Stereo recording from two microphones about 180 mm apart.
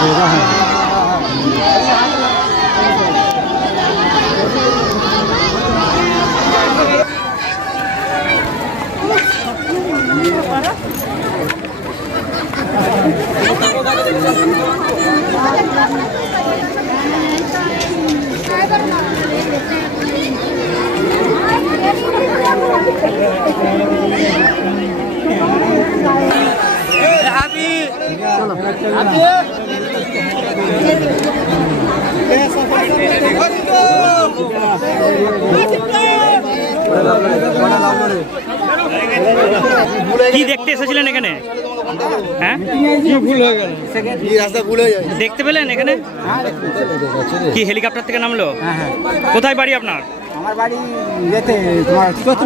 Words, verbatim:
কি দেখতে এসেছিলেন এখানে? হ্যাঁ দেখতে পেলেন এখানে? কি হেলিকপ্টার থেকে নামলো? কোথায় বাড়ি আপনার? আমার বাড়ি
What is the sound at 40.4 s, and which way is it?
Speech, centre (ahead or behind).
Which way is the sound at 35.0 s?
50° left (ahead or behind).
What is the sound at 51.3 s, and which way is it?
Speech, 15° left (ahead or behind).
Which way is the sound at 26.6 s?
50° left (ahead or behind).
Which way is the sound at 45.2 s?
5° right (ahead or behind).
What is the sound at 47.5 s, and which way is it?
Speech, centre (ahead or behind).